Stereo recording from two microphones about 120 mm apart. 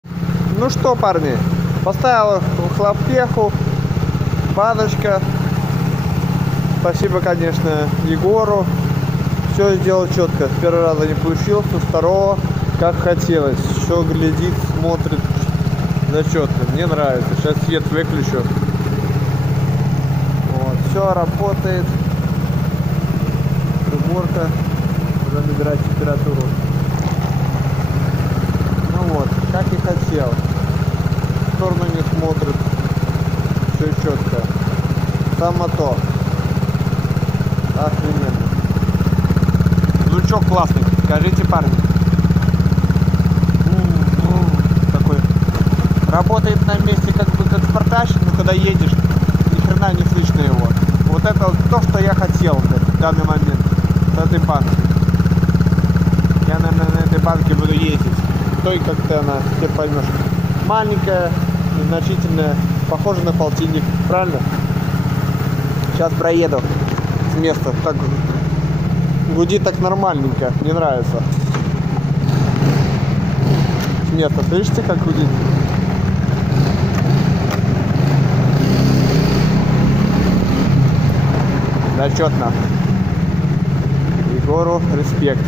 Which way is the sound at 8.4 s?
20° right (ahead or behind).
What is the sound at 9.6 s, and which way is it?
Speech, 35° right (ahead or behind).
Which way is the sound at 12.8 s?
30° right (ahead or behind).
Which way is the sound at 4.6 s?
5° right (ahead or behind).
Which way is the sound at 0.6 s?
Centre (ahead or behind).